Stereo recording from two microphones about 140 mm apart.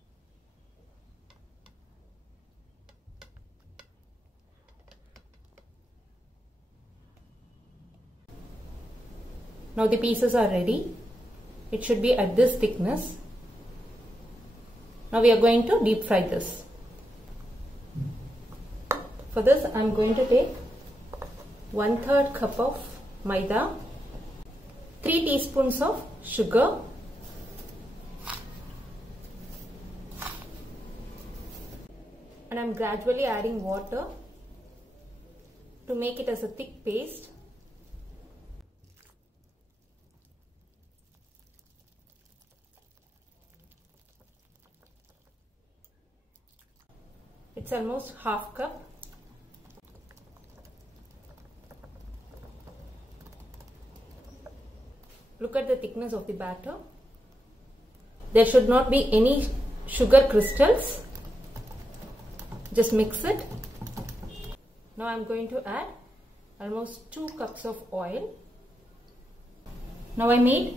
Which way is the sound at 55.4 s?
10° right (ahead or behind).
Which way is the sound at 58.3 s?
10° right (ahead or behind).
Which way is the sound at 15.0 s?
10° right (ahead or behind).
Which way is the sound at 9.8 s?
10° right (ahead or behind).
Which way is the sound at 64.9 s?
10° right (ahead or behind).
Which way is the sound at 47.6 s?
15° right (ahead or behind).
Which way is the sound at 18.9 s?
20° right (ahead or behind).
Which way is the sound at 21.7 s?
15° right (ahead or behind).